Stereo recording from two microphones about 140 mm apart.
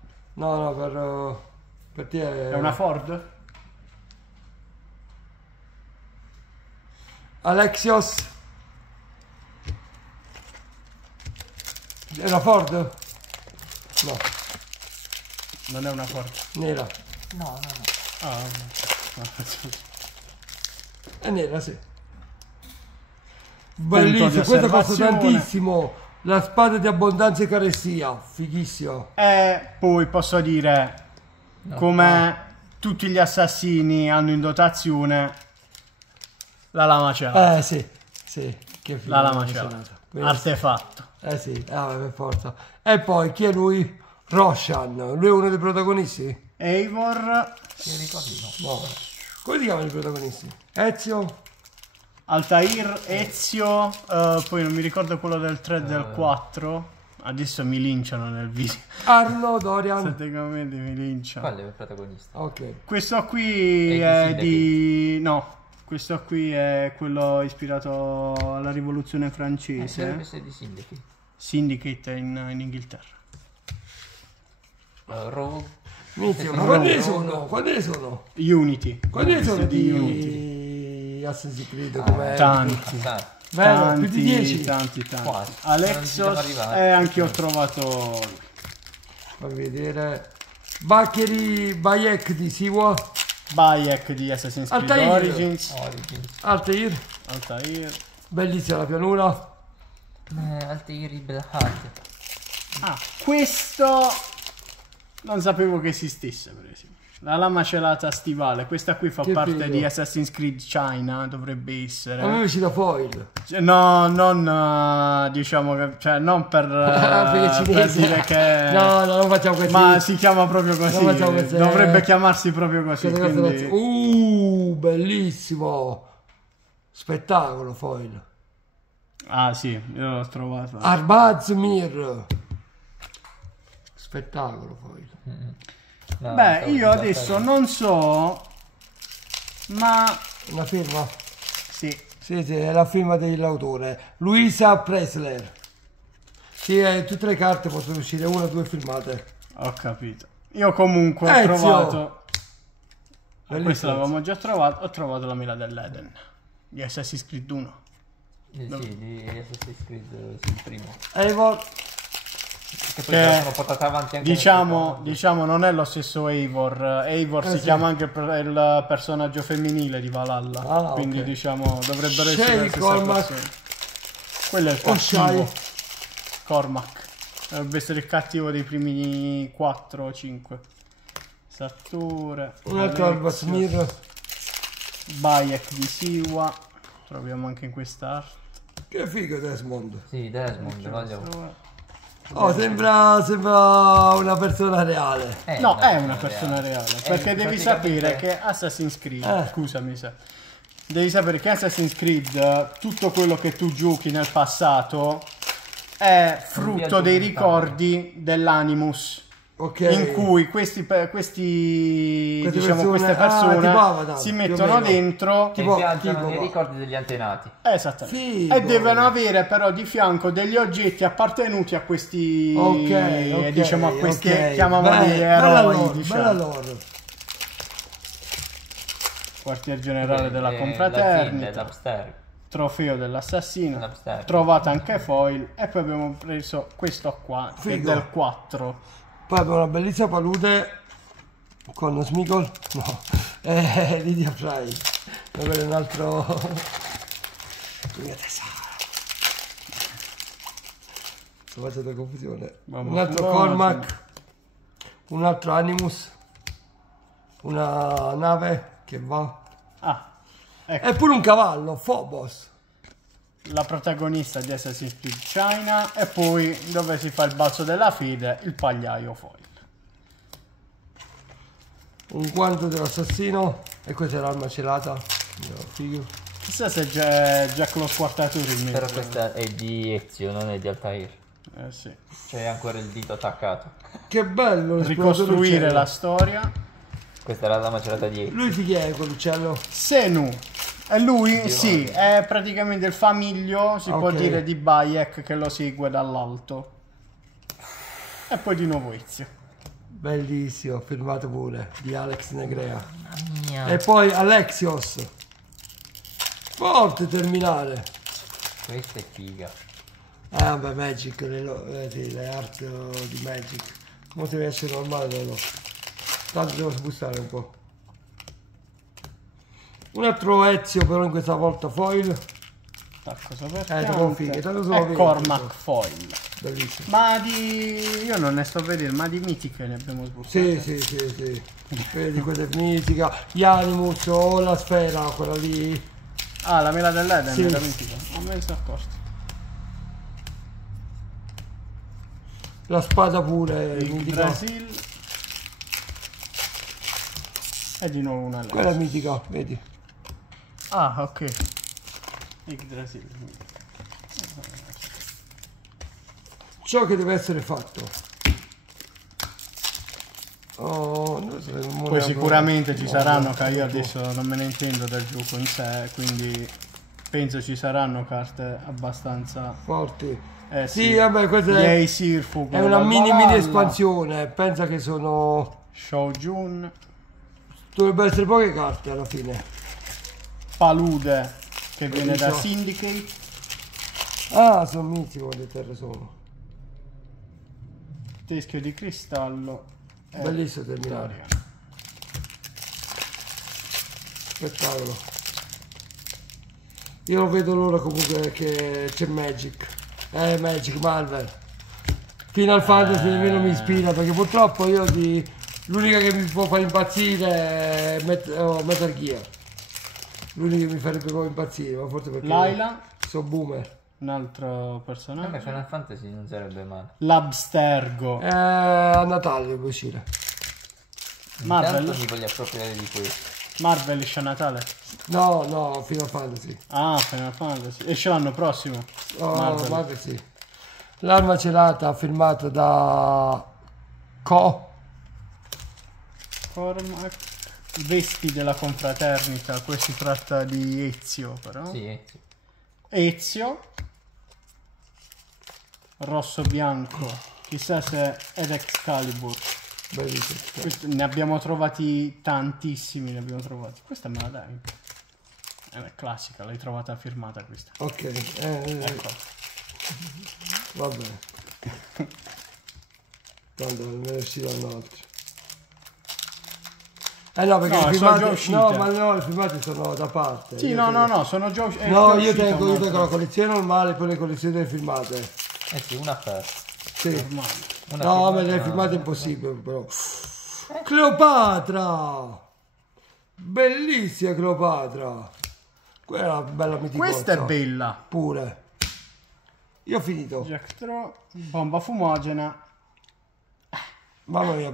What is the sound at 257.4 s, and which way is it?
Speech, 35° right (ahead or behind).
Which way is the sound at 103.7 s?
50° right (ahead or behind).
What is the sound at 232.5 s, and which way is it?
Speech, 55° right (ahead or behind).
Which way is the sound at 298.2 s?
45° right (ahead or behind).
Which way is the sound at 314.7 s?
55° right (ahead or behind).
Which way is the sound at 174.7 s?
45° right (ahead or behind).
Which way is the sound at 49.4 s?
50° right (ahead or behind).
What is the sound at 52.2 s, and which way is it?
Speech, 60° right (ahead or behind).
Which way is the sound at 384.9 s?
55° right (ahead or behind).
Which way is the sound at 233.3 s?
45° right (ahead or behind).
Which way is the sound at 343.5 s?
50° right (ahead or behind).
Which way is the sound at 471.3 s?
45° right (ahead or behind).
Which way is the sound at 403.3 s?
30° right (ahead or behind).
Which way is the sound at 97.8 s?
40° right (ahead or behind).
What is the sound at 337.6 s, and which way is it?
Speech, 55° right (ahead or behind).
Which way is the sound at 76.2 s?
40° right (ahead or behind).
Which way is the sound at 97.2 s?
60° right (ahead or behind).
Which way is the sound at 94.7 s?
40° right (ahead or behind).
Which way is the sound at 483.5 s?
40° right (ahead or behind).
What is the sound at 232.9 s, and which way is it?
Speech, 30° right (ahead or behind).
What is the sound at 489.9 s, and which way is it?
A man's voice, 85° right.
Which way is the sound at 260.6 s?
45° right (ahead or behind).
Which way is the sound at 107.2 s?
50° right (ahead or behind).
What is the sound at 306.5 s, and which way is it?
Speech, 45° right (ahead or behind).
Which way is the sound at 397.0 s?
45° right (ahead or behind).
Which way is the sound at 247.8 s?
50° right (ahead or behind).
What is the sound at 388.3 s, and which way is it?
Speech, 45° right (ahead or behind).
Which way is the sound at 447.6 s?
40° right (ahead or behind).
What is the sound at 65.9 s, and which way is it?
Speech, 60° right (ahead or behind).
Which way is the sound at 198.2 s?
30° right (ahead or behind).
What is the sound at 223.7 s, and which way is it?
Speech, 60° right (ahead or behind).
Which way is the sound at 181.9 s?
30° right (ahead or behind).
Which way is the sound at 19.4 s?
35° right (ahead or behind).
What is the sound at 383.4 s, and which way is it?
Crumpling, 55° right (ahead or behind).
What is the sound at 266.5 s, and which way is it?
Speech, 30° right (ahead or behind).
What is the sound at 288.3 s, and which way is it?
A man's voice, 50° right (ahead or behind).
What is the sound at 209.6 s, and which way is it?
Speech, 45° right (ahead or behind).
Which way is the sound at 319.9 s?
45° right (ahead or behind).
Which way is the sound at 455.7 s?
40° right (ahead or behind).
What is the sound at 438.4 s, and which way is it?
Speech, 60° right (ahead or behind).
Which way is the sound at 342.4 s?
45° right (ahead or behind).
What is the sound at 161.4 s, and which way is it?
Crumpling, 55° right (ahead or behind).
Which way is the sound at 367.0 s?
30° right (ahead or behind).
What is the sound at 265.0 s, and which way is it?
Speech, 55° right (ahead or behind).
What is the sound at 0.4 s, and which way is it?
Speech, 40° right (ahead or behind).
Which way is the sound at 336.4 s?
20° right (ahead or behind).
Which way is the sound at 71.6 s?
55° right (ahead or behind).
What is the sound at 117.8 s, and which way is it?
Speech, 45° right (ahead or behind).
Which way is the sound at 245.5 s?
30° right (ahead or behind).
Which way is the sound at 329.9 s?
45° right (ahead or behind).